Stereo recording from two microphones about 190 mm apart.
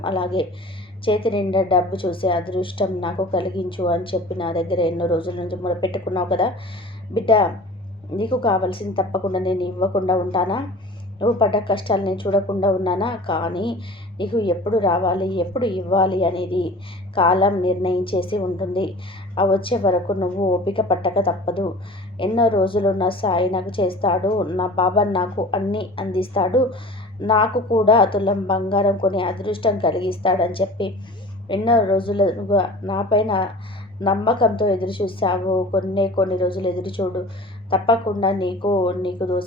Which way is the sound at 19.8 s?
25° left (ahead or behind).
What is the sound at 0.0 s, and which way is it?
A woman's voice, 30° left (ahead or behind).